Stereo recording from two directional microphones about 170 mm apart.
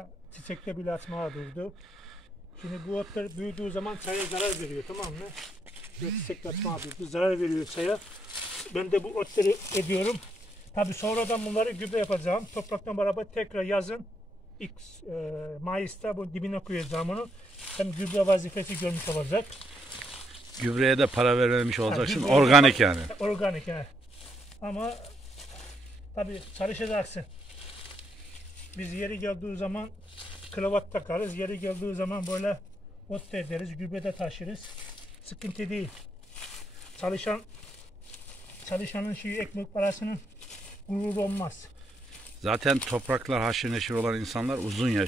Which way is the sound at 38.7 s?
10° left (ahead or behind).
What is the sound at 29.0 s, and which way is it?
Speech, 10° left (ahead or behind).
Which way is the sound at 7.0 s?
Centre (ahead or behind).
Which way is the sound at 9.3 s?
20° left (ahead or behind).